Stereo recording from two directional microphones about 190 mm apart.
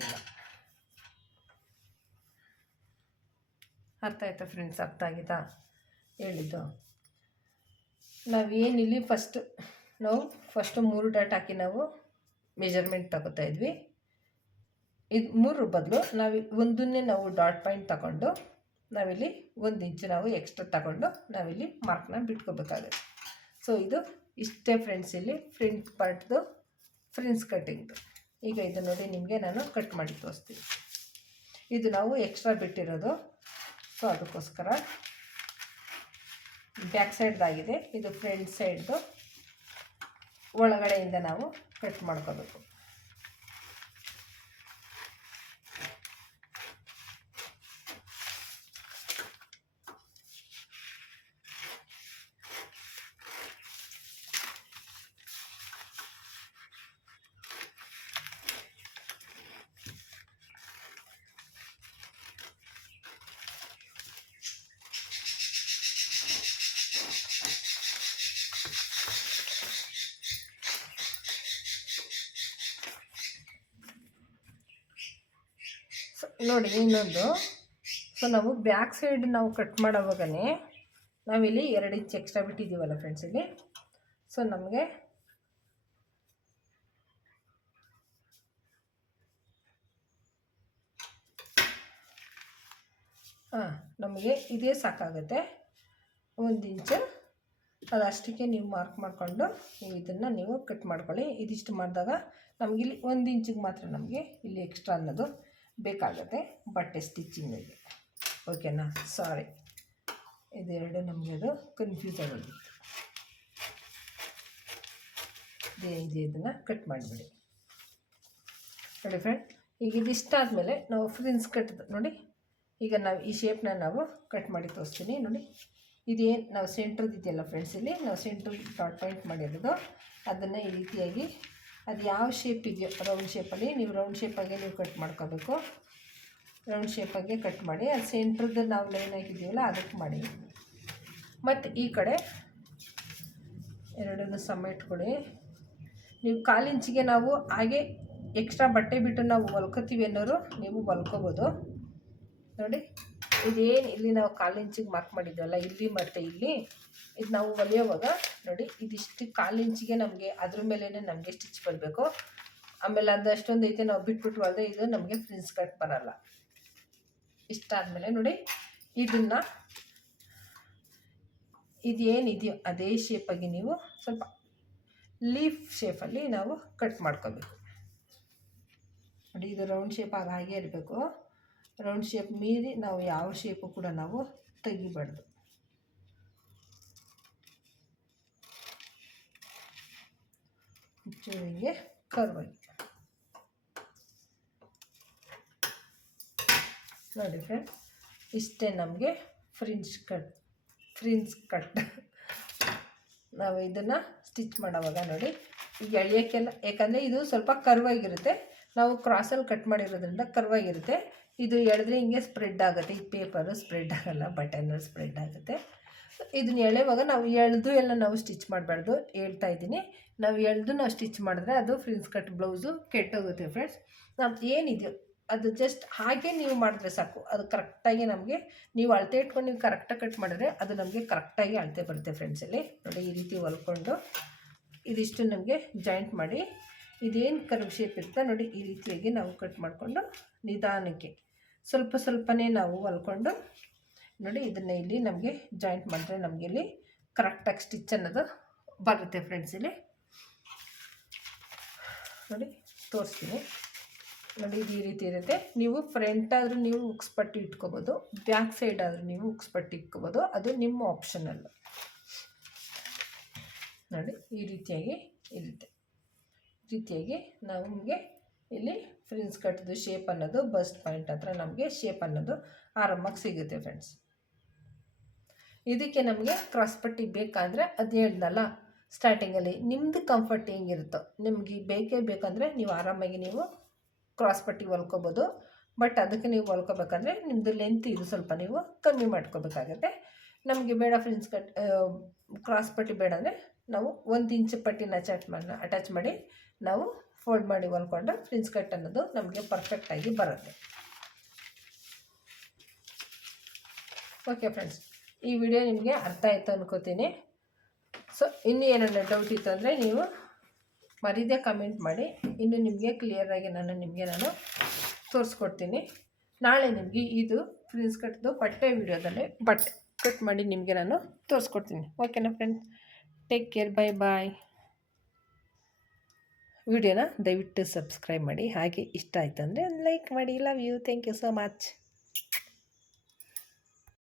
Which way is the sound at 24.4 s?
20° left (ahead or behind).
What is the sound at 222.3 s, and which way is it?
Speech, centre (ahead or behind).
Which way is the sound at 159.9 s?
25° left (ahead or behind).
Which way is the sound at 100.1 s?
20° left (ahead or behind).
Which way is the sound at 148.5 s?
15° left (ahead or behind).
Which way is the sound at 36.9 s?
20° left (ahead or behind).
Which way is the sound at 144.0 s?
15° left (ahead or behind).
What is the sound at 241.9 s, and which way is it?
Speech, 10° left (ahead or behind).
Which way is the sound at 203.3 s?
25° left (ahead or behind).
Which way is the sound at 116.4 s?
20° left (ahead or behind).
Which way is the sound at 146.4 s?
15° left (ahead or behind).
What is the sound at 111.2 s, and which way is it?
Speech, 30° left (ahead or behind).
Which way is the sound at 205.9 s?
20° left (ahead or behind).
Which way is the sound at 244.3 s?
15° left (ahead or behind).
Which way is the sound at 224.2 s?
20° left (ahead or behind).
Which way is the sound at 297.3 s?
20° left (ahead or behind).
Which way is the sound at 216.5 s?
20° left (ahead or behind).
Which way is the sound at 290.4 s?
20° left (ahead or behind).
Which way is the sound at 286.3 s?
15° left (ahead or behind).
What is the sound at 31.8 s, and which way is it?
Speech, 20° left (ahead or behind).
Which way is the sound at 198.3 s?
20° left (ahead or behind).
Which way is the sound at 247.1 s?
20° left (ahead or behind).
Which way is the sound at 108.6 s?
20° left (ahead or behind).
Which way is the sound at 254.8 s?
15° left (ahead or behind).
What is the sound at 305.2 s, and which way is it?
Speech, 20° left (ahead or behind).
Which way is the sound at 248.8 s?
Centre (ahead or behind).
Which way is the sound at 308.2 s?
20° left (ahead or behind).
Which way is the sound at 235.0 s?
15° left (ahead or behind).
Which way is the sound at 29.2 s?
20° left (ahead or behind).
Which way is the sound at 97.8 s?
20° left (ahead or behind).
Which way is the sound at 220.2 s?
5° left (ahead or behind).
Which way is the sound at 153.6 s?
15° left (ahead or behind).